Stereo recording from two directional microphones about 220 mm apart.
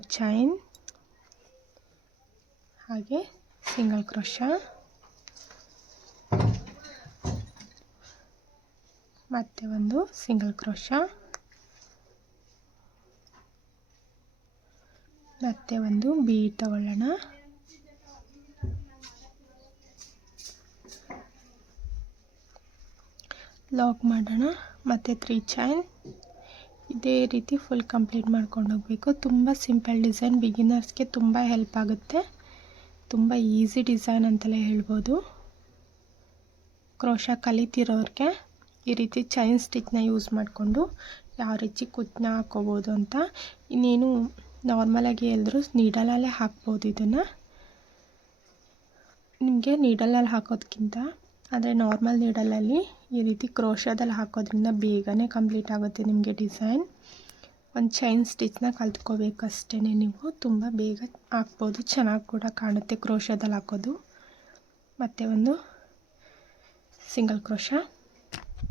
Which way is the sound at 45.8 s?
25° right (ahead or behind).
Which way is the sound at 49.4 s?
25° right (ahead or behind).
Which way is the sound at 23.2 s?
25° right (ahead or behind).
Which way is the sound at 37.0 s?
30° right (ahead or behind).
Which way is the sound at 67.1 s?
25° right (ahead or behind).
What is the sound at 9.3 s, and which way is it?
Speech, 20° right (ahead or behind).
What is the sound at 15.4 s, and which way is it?
Speech, 25° right (ahead or behind).